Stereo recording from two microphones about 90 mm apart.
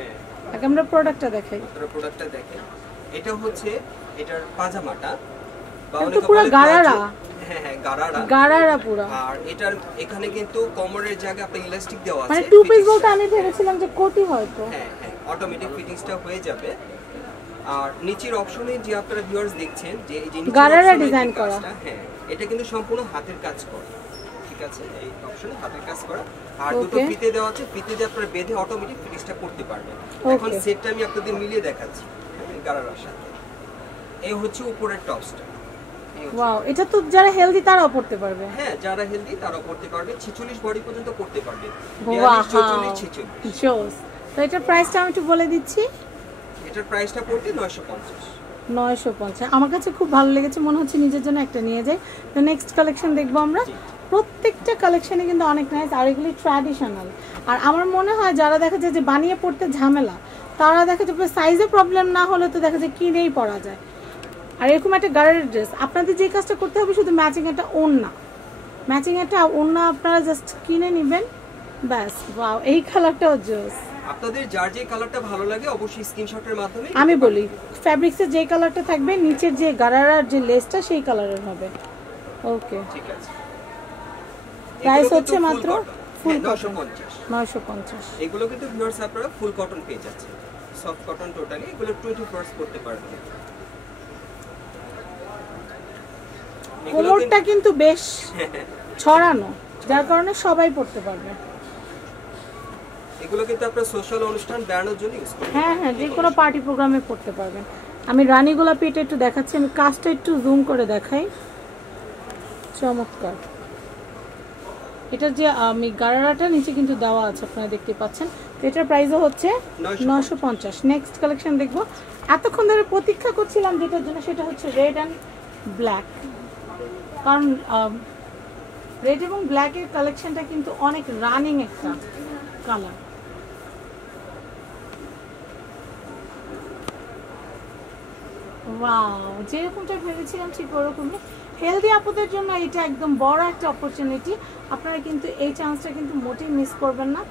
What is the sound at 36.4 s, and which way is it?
A woman's voice, 30° right (ahead or behind).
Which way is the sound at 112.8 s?
40° right (ahead or behind).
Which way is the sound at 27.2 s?
5° left (ahead or behind).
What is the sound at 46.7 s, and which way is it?
Speech, centre (ahead or behind).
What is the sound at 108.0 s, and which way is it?
Speech, 30° right (ahead or behind).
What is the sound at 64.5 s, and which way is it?
A woman's voice, 15° right (ahead or behind).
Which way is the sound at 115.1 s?
55° right (ahead or behind).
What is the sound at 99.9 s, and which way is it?
A woman's voice, 25° right (ahead or behind).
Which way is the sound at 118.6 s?
25° right (ahead or behind).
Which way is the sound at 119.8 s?
5° left (ahead or behind).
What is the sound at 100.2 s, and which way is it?
A woman's voice, 35° right (ahead or behind).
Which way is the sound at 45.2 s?
40° right (ahead or behind).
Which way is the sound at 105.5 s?
10° left (ahead or behind).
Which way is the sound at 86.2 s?
5° left (ahead or behind).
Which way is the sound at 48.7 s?
40° right (ahead or behind).